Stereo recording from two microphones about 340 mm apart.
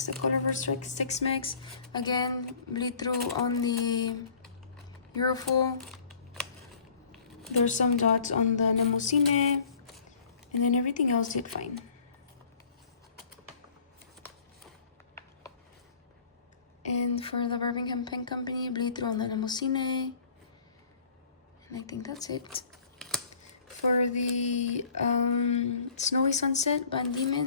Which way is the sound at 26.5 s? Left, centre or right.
Centre.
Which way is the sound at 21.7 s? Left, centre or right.
Centre.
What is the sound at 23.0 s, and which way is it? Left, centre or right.
Typing, centre.